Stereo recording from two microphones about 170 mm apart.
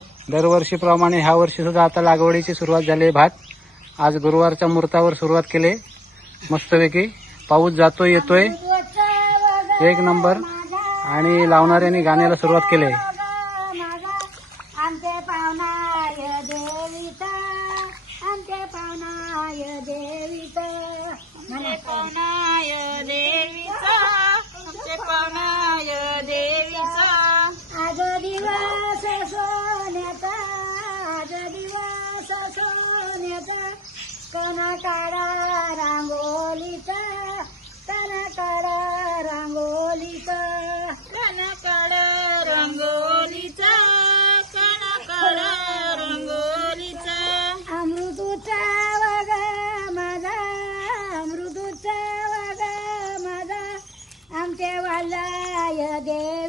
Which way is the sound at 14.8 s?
15° right (ahead or behind).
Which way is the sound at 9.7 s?
10° right (ahead or behind).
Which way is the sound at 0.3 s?
5° right (ahead or behind).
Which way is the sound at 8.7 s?
60° right (ahead or behind).